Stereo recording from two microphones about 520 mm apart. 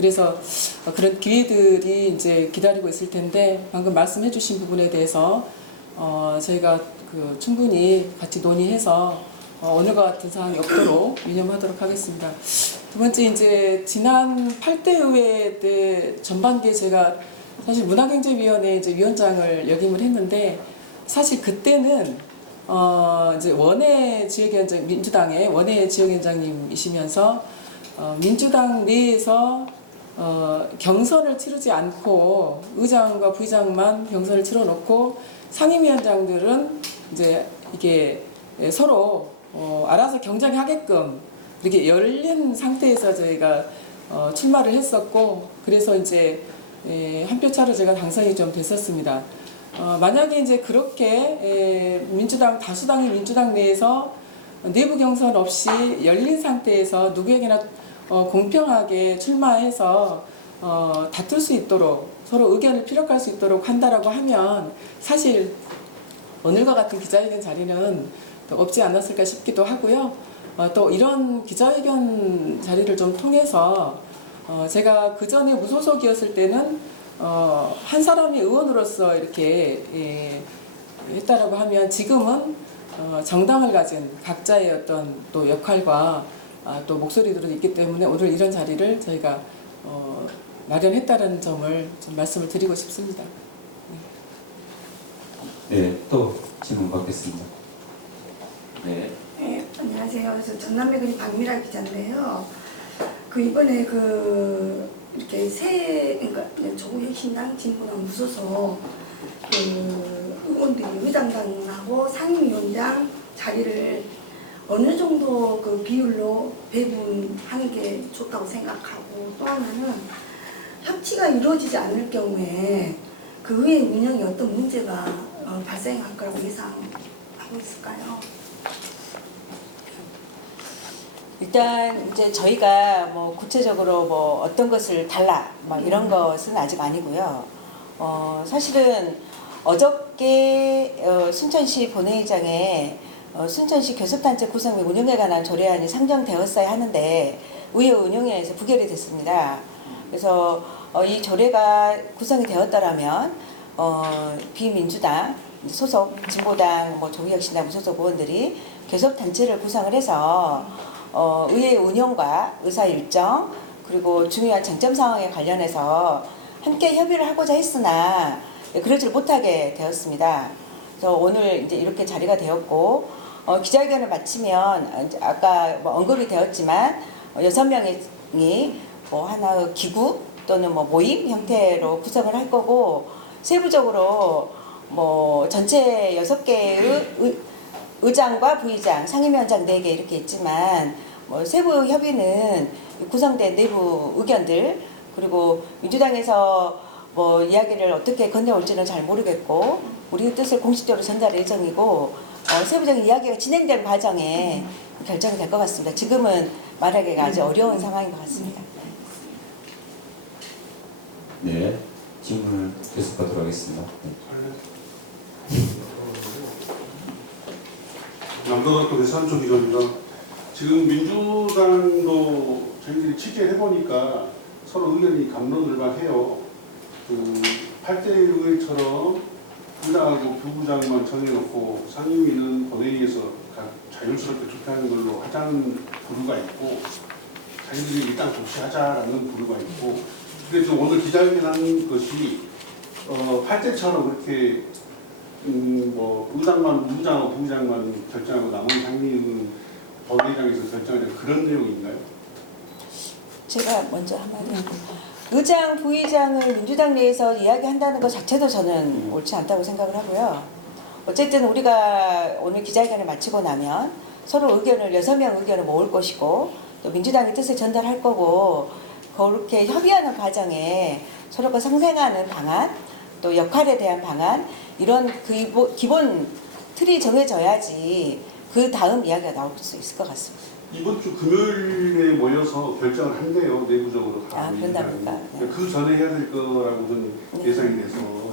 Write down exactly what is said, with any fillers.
그래서 그런 기회들이 이제 기다리고 있을 텐데 방금 말씀해 주신 부분에 대해서 어 저희가 그 충분히 같이 논의해서 어 오늘과 같은 상황이 없도록 유념하도록 하겠습니다. 두 번째, 이제 지난 팔 대 의회 때 전반기에 제가 사실 문화경제위원회 이제 위원장을 역임을 했는데, 사실 그때는 어 이제 원외 지역위원장, 민주당의 원외 지역위원장님이시면서 어 민주당 내에서 어 경선을 치르지 않고 의장과 부의장만 경선을 치러놓고 상임위원장들은 이제 이게 서로 어 알아서 경쟁하게끔 이렇게 열린 상태에서 저희가 어 출마를 했었고, 그래서 이제 한 표 차로 제가 당선이 좀 됐었습니다. 어 만약에 이제 그렇게 에 민주당 다수당이 민주당 내에서 내부 경선 없이 열린 상태에서 누구에게나 어 공평하게 출마해서 어 다툴 수 있도록 서로 의견을 피력할 수 있도록 한다라고 하면 사실 오늘과 같은 기자회견 자리는 또 없지 않았을까 싶기도 하고요. 어 또 이런 기자회견 자리를 좀 통해서 어 제가 그 전에 무소속이었을 때는 어 한 사람이 의원으로서 이렇게 예, 했다라고 하면 지금은 어 정당을 가진 각자의 어떤 또 역할과 아, 또 목소리들이 있기 때문에 오늘 이런 자리를 저희가 어 마련했다는 점을 좀 말씀을 드리고 싶습니다. 네, 네, 또 질문 받겠습니다. 네. 네, 안녕하세요. 저 전남매그림 박미라 기자인데요. 그 이번에 그 이렇게 새 그러니까 조국혁신당 진보당 무소속 그 의원들이 의장당하고 상임위원장 자리를 어느 정도 그 비율로 배분하는 게 좋다고 생각하고, 또 하나는 협치가 이루어지지 않을 경우에 그 의회 운영에 어떤 문제가 어, 발생할 거라고 예상하고 있을까요? 일단 이제 저희가 뭐 구체적으로 뭐 어떤 것을 달라 막 이런 음. 것은 아직 아니고요. 어 사실은 어저께 어, 순천시 본회의장에 어, 순천시 교섭단체 구성 및 운영에 관한 조례안이 상정되었어야 하는데 의회 운영위에서 부결이 됐습니다. 그래서 어, 이 조례가 구성이 되었더라면 어, 비민주당 소속 진보당 뭐 조국혁신당 무소속 의원들이 교섭단체를 구성을 해서 어, 의회 운영과 의사 일정 그리고 중요한 쟁점 상황에 관련해서 함께 협의를 하고자 했으나 그러질 못하게 되었습니다. 그래서 오늘 이제 이렇게 자리가 되었고, 어, 기자회견을 마치면 아까 뭐 언급이 되었지만 여섯 명이 뭐 하나의 기구 또는 뭐 모임 형태로 구성을 할 거고, 세부적으로 뭐 전체 여섯 개의 의, 의장과 부의장, 상임위원장 네 개 이렇게 있지만 뭐 세부 협의는 구성된 내부 의견들 그리고 민주당에서 뭐 이야기를 어떻게 건네올지는 잘 모르겠고 우리의 뜻을 공식적으로 전달 예정이고 어, 세부적인 이야기가 진행된 과정에 결정이 될 것 같습니다. 지금은 말하기가 아주 어려운 상황인 것 같습니다. 네, 질문을 계속하도록 하겠습니다. 남도각도 대산초 기자입니다. 지금 민주당도 저희들이 취재를 해보니까 서로 의견이 갑론을박해요. 그 팔 대 의회처럼 부장하고 부부장만 정해놓고 상임위는 본회의에서 자율스럽게 투표하는 걸로 하자는 부류가 있고, 자기들이 일단 조치하자라는 부류가 있고, 그래서 오늘 기자회견한 것이 어, 팔 대처럼 그렇게 음, 뭐 의장만 부부장하고 부부장만 결정하고 나머지 상임위는 본회의장에서 결정하는 그런 내용인가요? 제가 먼저 한마디 하고, 의장, 부의장을 민주당 내에서 이야기한다는 것 자체도 저는 옳지 않다고 생각을 하고요. 어쨌든 우리가 오늘 기자회견을 마치고 나면 서로 의견을 여섯 명 의견을 모을 것이고 또 민주당의 뜻을 전달할 거고, 그렇게 협의하는 과정에 서로가 상생하는 방안 또 역할에 대한 방안 이런 그 기본 틀이 정해져야지 그 다음 이야기가 나올 수 있을 것 같습니다. 이번 주 금요일에 모여서 결정을 한대요, 내부적으로. 아, 그런답니까? 네. 그 전에 해야 될 거라고 저는 예상이 돼서.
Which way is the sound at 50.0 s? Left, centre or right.
Left.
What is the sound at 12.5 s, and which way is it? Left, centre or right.
Speech, left.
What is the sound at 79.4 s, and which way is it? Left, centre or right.
A woman's voice, left.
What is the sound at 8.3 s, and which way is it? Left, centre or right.
Speech, left.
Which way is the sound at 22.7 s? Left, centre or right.
Left.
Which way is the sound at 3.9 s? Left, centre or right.
Left.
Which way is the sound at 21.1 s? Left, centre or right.
Left.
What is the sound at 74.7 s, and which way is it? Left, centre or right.
A woman's voice, left.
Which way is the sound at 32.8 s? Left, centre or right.
Left.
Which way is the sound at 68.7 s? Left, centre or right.
Left.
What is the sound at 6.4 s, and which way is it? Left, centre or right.
Speech, left.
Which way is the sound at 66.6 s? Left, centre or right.
Left.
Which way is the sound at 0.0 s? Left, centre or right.
Left.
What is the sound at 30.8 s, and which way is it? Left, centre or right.
Speech, left.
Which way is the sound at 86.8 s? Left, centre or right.
Left.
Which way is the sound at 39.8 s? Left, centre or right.
Left.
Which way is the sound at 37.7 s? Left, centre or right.
Left.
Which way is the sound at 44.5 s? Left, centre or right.
Left.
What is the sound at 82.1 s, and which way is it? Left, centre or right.
A woman's voice, left.